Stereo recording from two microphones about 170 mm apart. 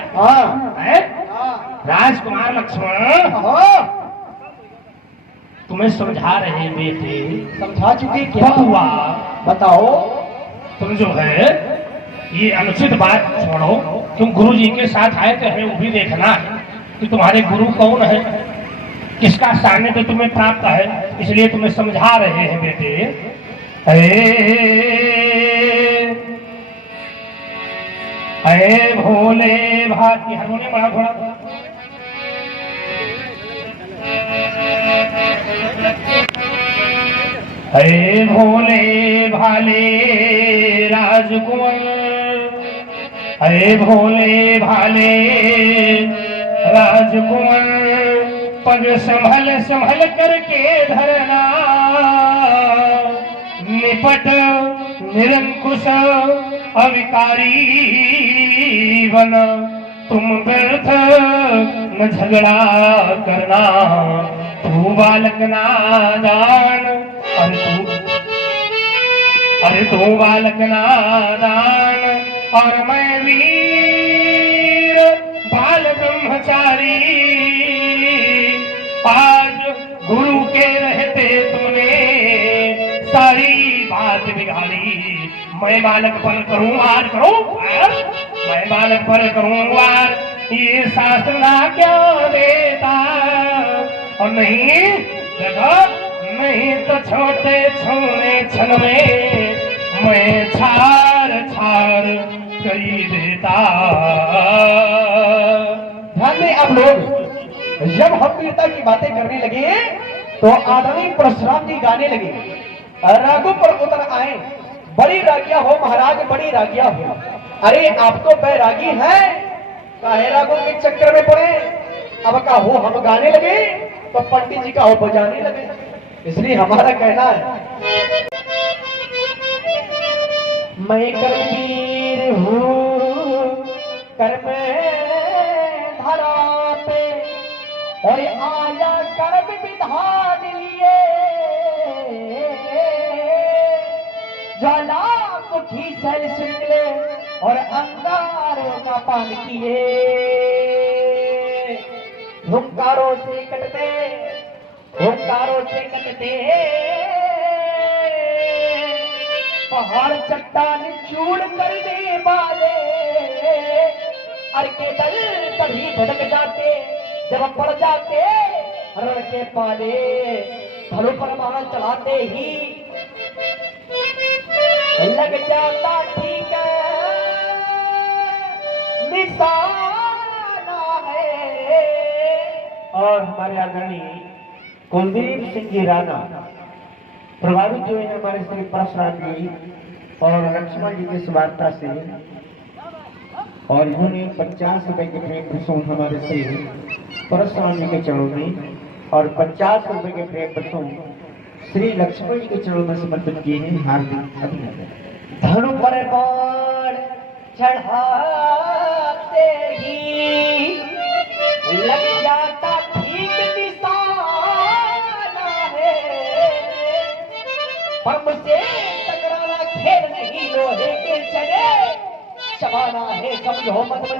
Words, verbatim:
राजकुमार लक्ष्मण तुम्हें समझा रहे बेटे। समझा चुके क्या हुआ बताओ। तुम जो है ये अनुचित बात छोड़ो। तुम गुरु जी के साथ आए थे हमें वो भी देखना है कि तुम्हारे गुरु कौन है, किसका सानिध्य तुम्हें प्राप्त है, इसलिए तुम्हें समझा रहे हैं बेटे। अरे अरे भोले भाती हारमोनियम बढ़ा थोड़ा। अरे भोले भाले राजकुमार, अरे भोले भाले राजकुमार, पग संभल संभल करके धरना, निपट निरंकुश अविकारी बन, तुम व्यर्थ न झगड़ा करना, तू बालक नादान, अरे तू अरे तू बालक नादान और मैं वीर बाल ब्रह्मचारी। आज गुरु के रहते तुमने सारी बात बिगाड़ी। मैं बालक पर करूं वार करूं मैं बालक पर करूं वार, ये शास्त्र ना क्या देता। और नहीं देखो नहीं तो छोटे छोटे क्षण में मैं छार छार करी देता। ध्यान दें आप लोग, जब हम वीरता की बातें करने लगे तो आदरणीय परशुराम जी गाने लगे, रागों पर उतर आए। बड़ी रागिया हो महाराज, बड़ी रागिया हो। अरे आप तो बैरागी हैं, काहे रागों के चक्कर में पड़े। अब का हो हम गाने लगे तो पंडित जी का हो बजाने लगे, इसलिए हमारा कहना है मैं करवीर हूँ कर में धरा पे, और आया कर्म विधान लिए, ज्वाला मुठी सर निकले और अंगारों का पान किए। हुंकारों से कटते हुंकारों से कटते पहाड़ चट्टान चूड़ करने वाले, अर के दल तभी भटक जाते जब पड़ जाते रण के पाले। धनु पर बाण चलाते ही लग जाता ठीक है निशाना है। और हमारे आदरणीय कुलदीप सिंह जी राणा प्रभावित हुए हैं हमारे श्री परशुराम जी और लक्ष्मण जी की इस वार्ता से, और इन्होंने पचास रुपए के प्रेम प्रसून हमारे श्री परशुराम जी के चरणों में और पचास रुपए के प्रेम प्रसून श्री लक्ष्मण जी के चरणों में समर्पित किए हैं। हार्दिक अभिनंदन। धनु पर बाण चढ़ाते ही लग जाता ठीक निशाना है, पर मुझसे टकराना खेल नहीं, लोहे के चले चबाना है, समझो मत।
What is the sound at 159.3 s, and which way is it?
Music, 35° left (ahead or behind).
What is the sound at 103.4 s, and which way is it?
Music, 35° left (ahead or behind).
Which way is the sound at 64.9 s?
40° left (ahead or behind).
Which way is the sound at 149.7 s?
40° right (ahead or behind).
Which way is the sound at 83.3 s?
35° left (ahead or behind).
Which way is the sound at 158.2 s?
45° left (ahead or behind).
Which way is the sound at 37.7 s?
35° left (ahead or behind).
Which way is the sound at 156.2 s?
55° right (ahead or behind).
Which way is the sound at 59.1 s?
35° left (ahead or behind).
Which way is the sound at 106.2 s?
35° left (ahead or behind).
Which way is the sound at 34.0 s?
30° left (ahead or behind).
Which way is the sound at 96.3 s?
35° left (ahead or behind).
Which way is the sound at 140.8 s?
30° left (ahead or behind).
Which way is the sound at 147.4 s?
30° left (ahead or behind).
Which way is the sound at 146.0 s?
30° left (ahead or behind).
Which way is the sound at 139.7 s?
30° left (ahead or behind).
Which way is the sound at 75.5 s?
30° left (ahead or behind).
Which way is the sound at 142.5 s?
30° left (ahead or behind).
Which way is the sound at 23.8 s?
35° left (ahead or behind).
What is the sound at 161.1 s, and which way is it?
Music, 30° left (ahead or behind).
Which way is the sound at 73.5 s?
35° left (ahead or behind).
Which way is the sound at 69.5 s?
35° left (ahead or behind).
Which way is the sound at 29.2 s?
30° left (ahead or behind).